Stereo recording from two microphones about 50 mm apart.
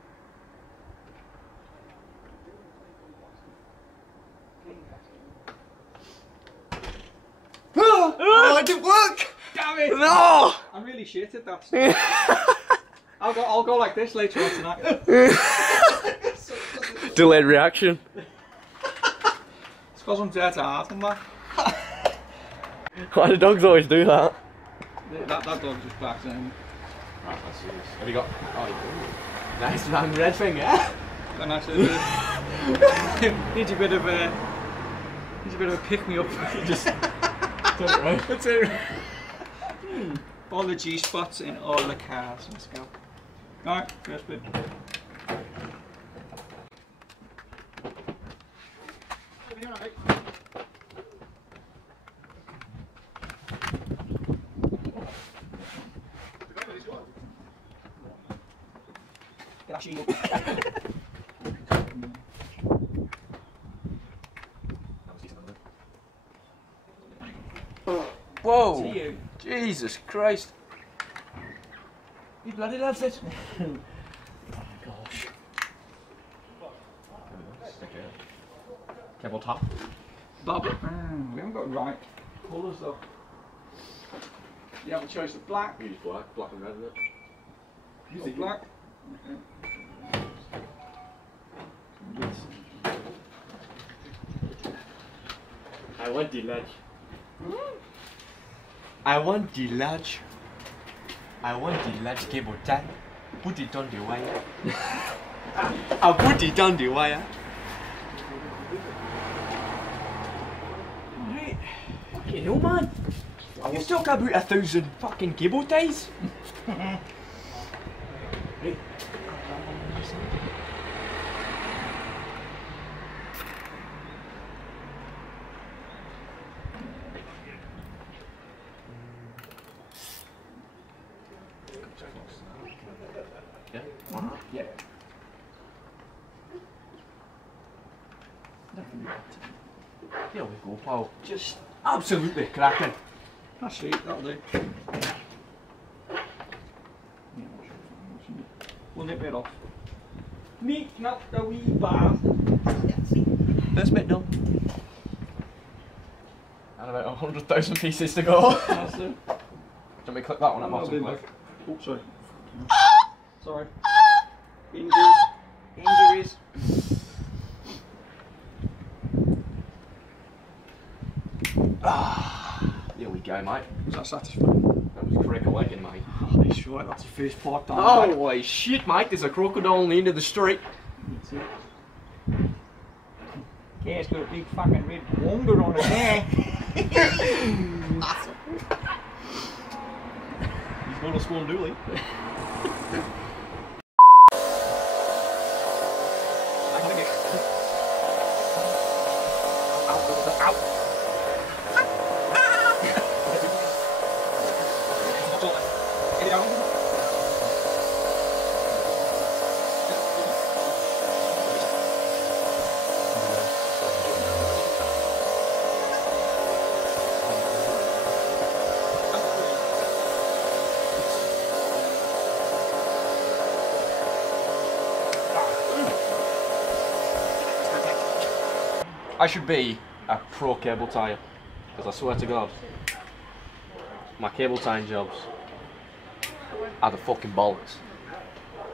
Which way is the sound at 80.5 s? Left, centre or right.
Centre.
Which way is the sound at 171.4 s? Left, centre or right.
Centre.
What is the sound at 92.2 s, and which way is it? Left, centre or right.
Vehicle, right.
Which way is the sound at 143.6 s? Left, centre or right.
Centre.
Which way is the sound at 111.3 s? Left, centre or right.
Left.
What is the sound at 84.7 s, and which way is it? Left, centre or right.
Speech, left.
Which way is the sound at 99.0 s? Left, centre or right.
Left.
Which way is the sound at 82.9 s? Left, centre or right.
Centre.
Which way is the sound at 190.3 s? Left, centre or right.
Centre.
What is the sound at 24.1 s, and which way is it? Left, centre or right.
Speech, centre.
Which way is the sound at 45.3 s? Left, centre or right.
Right.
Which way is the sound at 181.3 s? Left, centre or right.
Right.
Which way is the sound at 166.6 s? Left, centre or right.
Centre.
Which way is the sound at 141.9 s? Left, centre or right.
Centre.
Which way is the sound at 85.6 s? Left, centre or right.
Centre.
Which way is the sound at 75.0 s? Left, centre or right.
Centre.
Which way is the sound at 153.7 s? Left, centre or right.
Centre.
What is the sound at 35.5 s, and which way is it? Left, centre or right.
A man's voice, centre.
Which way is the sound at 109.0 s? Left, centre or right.
Right.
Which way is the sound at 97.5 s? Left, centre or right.
Left.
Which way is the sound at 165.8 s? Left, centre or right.
Centre.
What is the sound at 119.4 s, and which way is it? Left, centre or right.
Vehicle, right.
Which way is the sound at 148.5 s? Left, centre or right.
Centre.